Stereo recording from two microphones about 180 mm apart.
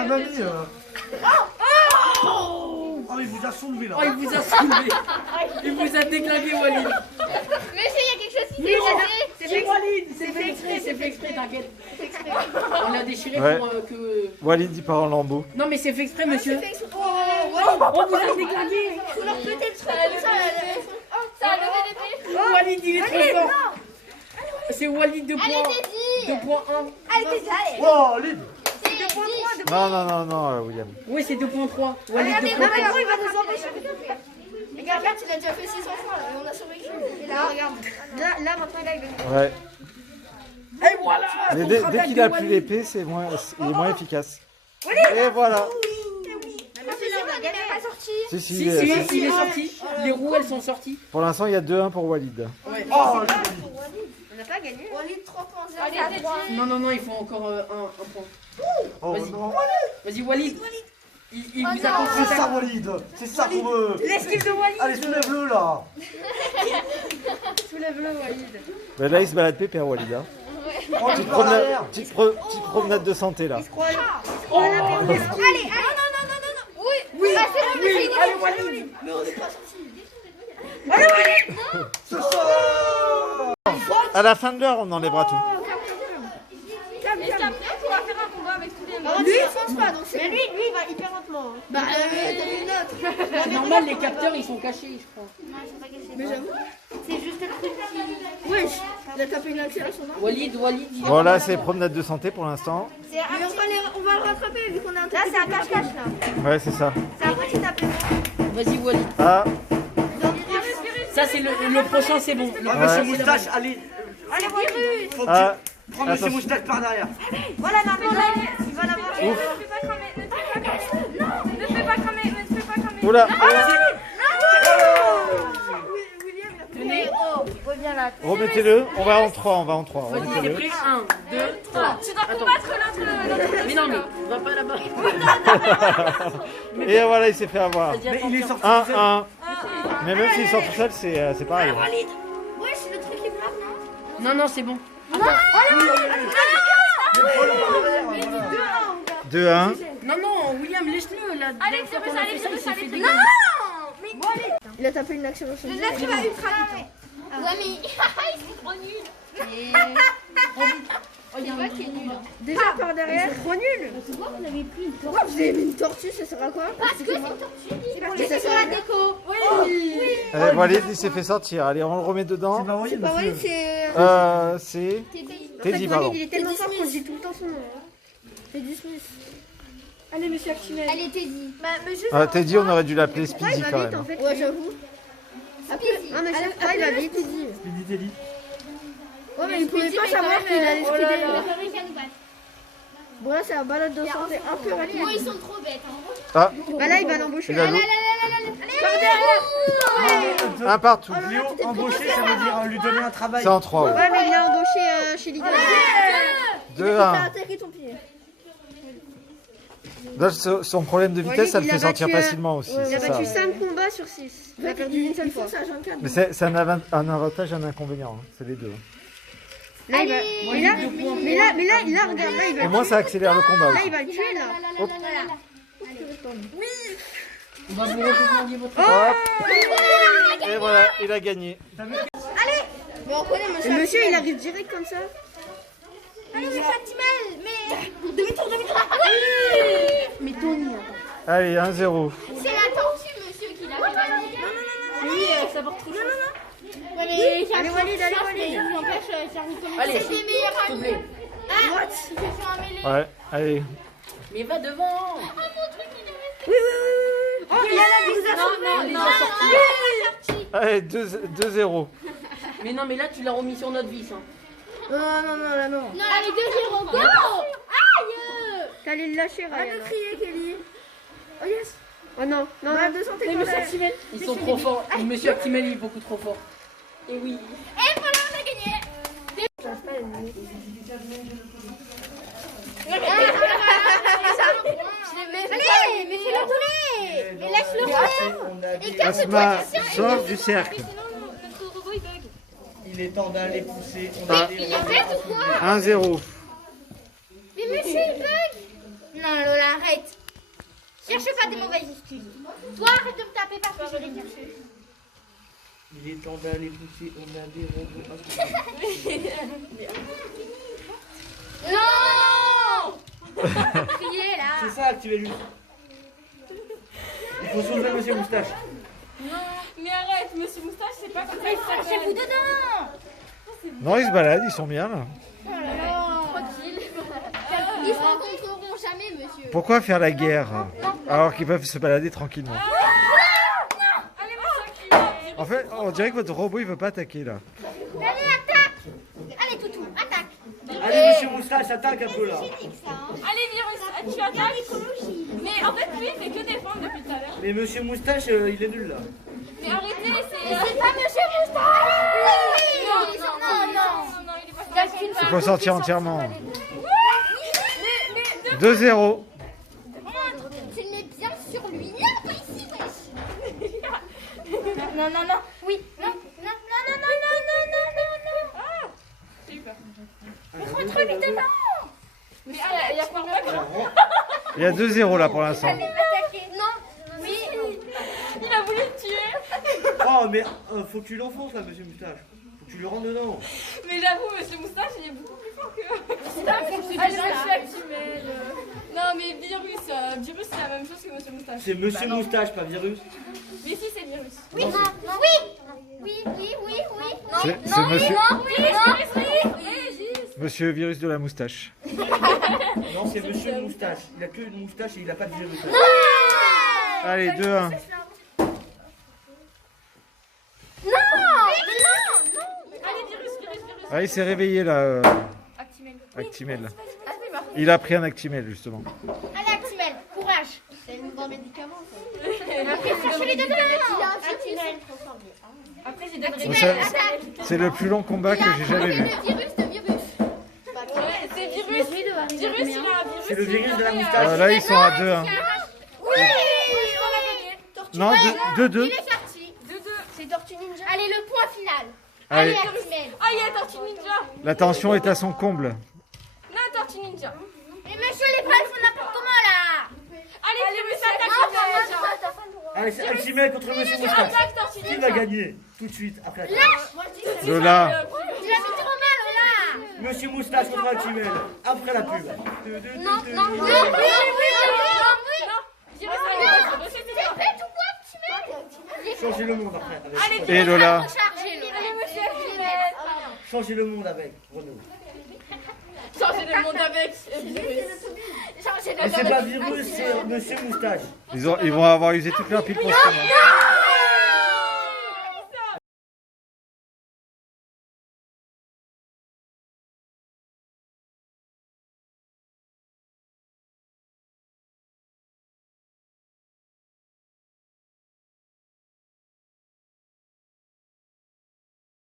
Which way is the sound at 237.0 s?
60° left (ahead or behind).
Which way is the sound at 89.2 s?
65° left (ahead or behind).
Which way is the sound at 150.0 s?
55° right (ahead or behind).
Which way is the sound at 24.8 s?
65° right (ahead or behind).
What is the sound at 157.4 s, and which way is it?
A child's voice, 25° right (ahead or behind).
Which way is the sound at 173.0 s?
50° left (ahead or behind).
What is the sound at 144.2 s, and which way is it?
Speech, 50° right (ahead or behind).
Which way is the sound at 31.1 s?
40° right (ahead or behind).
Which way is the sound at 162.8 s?
60° left (ahead or behind).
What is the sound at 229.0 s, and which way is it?
A woman's voice, 65° right (ahead or behind).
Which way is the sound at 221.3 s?
65° right (ahead or behind).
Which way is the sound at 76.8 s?
40° left (ahead or behind).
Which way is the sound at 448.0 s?
55° right (ahead or behind).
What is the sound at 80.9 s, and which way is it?
Speech, 55° right (ahead or behind).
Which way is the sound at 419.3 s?
65° right (ahead or behind).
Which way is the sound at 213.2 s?
65° right (ahead or behind).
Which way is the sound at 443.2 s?
30° left (ahead or behind).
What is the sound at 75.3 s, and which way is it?
A child's voice, 10° right (ahead or behind).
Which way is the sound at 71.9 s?
25° right (ahead or behind).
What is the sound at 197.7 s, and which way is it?
Child singing, 50° left (ahead or behind).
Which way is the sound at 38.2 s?
55° right (ahead or behind).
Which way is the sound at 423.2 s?
45° right (ahead or behind).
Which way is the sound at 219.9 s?
60° right (ahead or behind).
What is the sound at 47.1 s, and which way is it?
Chatter, 60° right (ahead or behind).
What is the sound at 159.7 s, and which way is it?
A child's voice, 55° right (ahead or behind).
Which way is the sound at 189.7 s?
60° left (ahead or behind).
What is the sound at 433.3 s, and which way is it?
Speech, 65° right (ahead or behind).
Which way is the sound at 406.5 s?
75° right (ahead or behind).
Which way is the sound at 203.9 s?
55° right (ahead or behind).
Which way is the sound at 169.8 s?
40° right (ahead or behind).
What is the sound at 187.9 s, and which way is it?
Speech, 10° left (ahead or behind).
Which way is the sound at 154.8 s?
60° left (ahead or behind).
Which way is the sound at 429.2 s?
50° left (ahead or behind).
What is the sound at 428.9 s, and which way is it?
Speech, 50° left (ahead or behind).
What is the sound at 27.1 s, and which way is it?
A woman's voice, 10° right (ahead or behind).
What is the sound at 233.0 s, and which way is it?
Speech, 45° right (ahead or behind).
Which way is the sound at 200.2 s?
Centre (ahead or behind).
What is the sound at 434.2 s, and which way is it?
Speech, 10° left (ahead or behind).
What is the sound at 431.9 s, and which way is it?
A woman's voice, 45° left (ahead or behind).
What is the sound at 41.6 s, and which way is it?
A man's voice, 20° right (ahead or behind).